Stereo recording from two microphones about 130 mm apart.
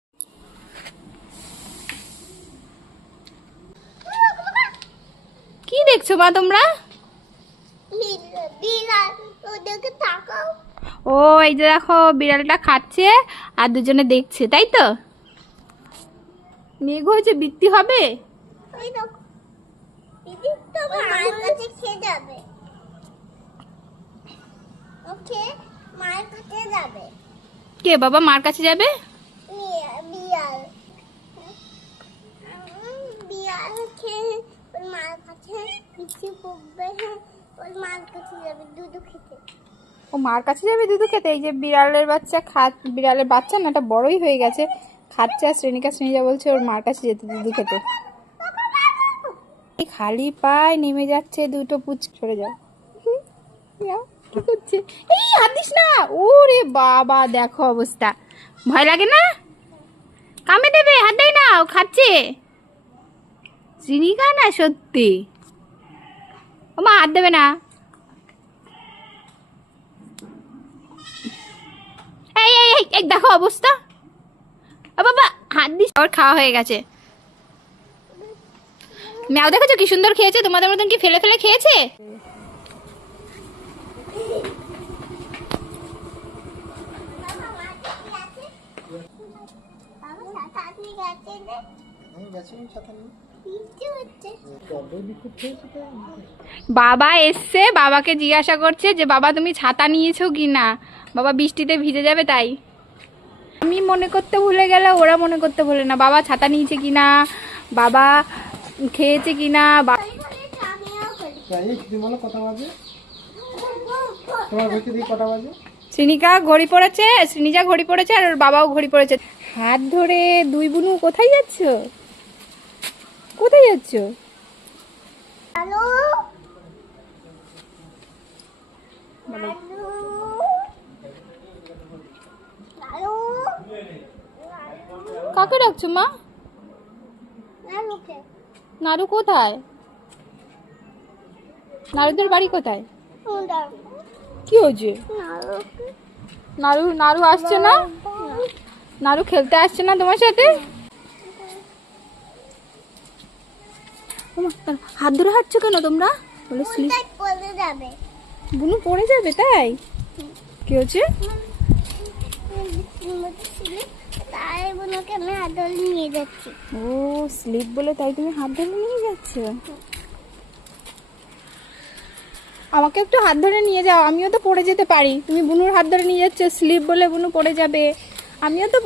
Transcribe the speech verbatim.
কি দেখছো মা তোমরা? ও এই যে দেখো বিড়ালটা খাচ্ছে আর দুজনে দেখছে, তাই তো? মেঘ হয়েছে, বৃষ্টি হবে। কে বাবা মার কাছে যাবে? ও মার কাছে যাবে দুধ খেতে। এই যে বিড়ালের বাচ্চা খা বিড়ালের বাচ্চা না, এটা বড়ই হয়ে গেছে, খাচ্ছে আর শ্রেণিকা শ্রেণীজা বলছে ওর মার কাছে যেতে দুধ খেতে। খালি পায়ে নেমে যাচ্ছে দুটো পুচ। সরে যাও, কি করছে? এই হাত দিস না। ওরে বাবা দেখো অবস্থা, ভয় লাগে না? কামে দেবে, হাত দেয় না, ও খাচ্ছে। শ্রেণিকা না সত্যি, ও মা হাত দেবে না। এই এই এই দেখো অবস্থা, বাবা হাত দিস। ওর খাওয়া হয়ে গেছে। ম্যাও দেখেছো কি সুন্দর খেয়েছে? তোমাদের মতন কি ফেলে ফেলে খেয়েছে? বাবা এসছে, বাবাকে জিজ্ঞাসা করছে যে বাবা তুমি ছাতা নিয়েছো কি না, বাবা বৃষ্টিতে ভিজে যাবে তাই। আমি মনে করতে ভুলে গেলে ওরা মনে করতে ভুলে না, বাবা ছাতা নিয়েছে কিনা, বাবা খেয়েছে কিনা। শ্রেণিকা ঘড়ি পড়েছে, শ্রেণিজা ঘড়ি পড়েছে আর ওর বাবাও ঘড়ি পড়েছে। হাত ধরে দুই বোনু কোথায় যাচ্ছ? কোথায় যাচ্ছ? কাকে ডাকছো মা? নারু কোথায়? নারুদের বাড়ি কোথায়? কি হয়েছে? নারু নারু আসছে না? নারু খেলতে আসছে না তোমার সাথে? হাত ধরে হাঁটছো কেন তোমরা? বুনু পড়ে যাবে তাই? কি হচ্ছে? ও স্লিপ বলে তাই তুমি হাত ধরে নিয়ে যাচ্ছ? আমাকে একটু হাত ধরে নিয়ে যাও, আমিও তো পড়ে যেতে পারি। তুমি বুনুর হাত ধরে নিয়ে যাচ্ছ, স্লিপ বলে বুনু পড়ে যাবে, আমিও তো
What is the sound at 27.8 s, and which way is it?
A woman's voice, 10° right (ahead or behind).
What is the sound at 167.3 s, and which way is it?
A woman's voice, 25° left (ahead or behind).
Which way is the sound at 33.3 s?
20° left (ahead or behind).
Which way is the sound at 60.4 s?
Centre (ahead or behind).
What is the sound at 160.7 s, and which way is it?
Speech, 10° left (ahead or behind).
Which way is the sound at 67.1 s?
5° right (ahead or behind).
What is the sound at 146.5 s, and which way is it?
Speech, 25° left (ahead or behind).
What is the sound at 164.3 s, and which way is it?
A child's voice, centre (ahead or behind).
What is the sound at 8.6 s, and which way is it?
Child singing, 15° left (ahead or behind).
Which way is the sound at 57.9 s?
10° left (ahead or behind).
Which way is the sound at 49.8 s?
20° left (ahead or behind).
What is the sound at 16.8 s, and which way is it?
A woman's voice, 20° right (ahead or behind).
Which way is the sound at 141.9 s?
35° left (ahead or behind).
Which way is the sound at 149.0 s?
20° left (ahead or behind).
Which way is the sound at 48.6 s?
25° left (ahead or behind).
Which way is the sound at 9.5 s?
15° left (ahead or behind).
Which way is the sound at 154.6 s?
25° left (ahead or behind).